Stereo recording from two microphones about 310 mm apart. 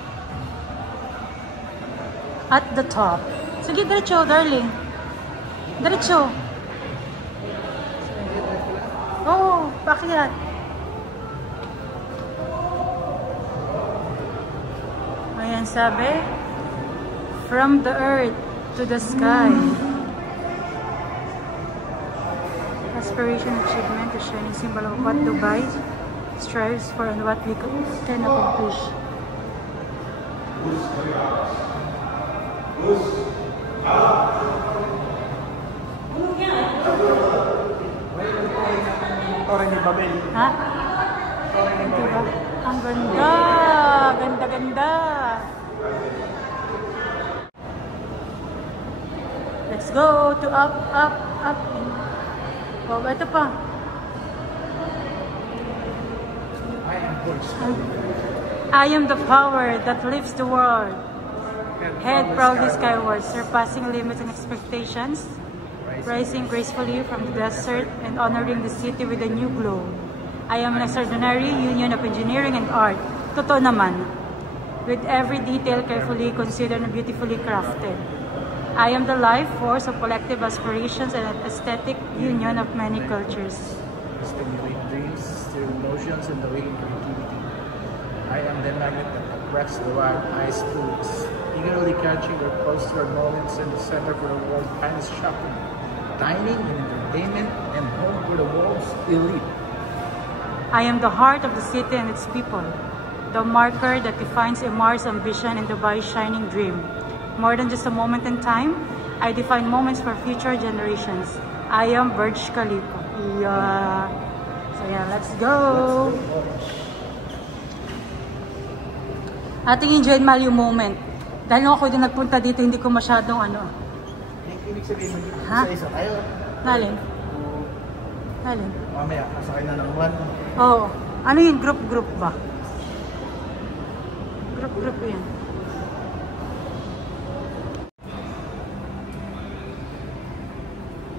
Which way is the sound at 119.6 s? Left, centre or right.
Centre.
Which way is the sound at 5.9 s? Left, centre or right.
Centre.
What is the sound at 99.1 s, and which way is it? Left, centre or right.
A man's voice, right.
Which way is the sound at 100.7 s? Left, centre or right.
Centre.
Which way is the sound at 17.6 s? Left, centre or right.
Centre.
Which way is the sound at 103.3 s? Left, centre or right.
Centre.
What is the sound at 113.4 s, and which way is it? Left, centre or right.
Mantra, centre.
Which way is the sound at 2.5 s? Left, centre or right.
Centre.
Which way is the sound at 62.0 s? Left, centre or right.
Centre.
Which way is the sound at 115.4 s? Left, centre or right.
Centre.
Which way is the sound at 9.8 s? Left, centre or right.
Centre.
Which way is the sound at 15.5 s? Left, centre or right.
Centre.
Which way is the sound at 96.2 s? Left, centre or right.
Right.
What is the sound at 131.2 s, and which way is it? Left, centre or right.
A man's voice, centre.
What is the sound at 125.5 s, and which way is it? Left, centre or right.
A man's voice, centre.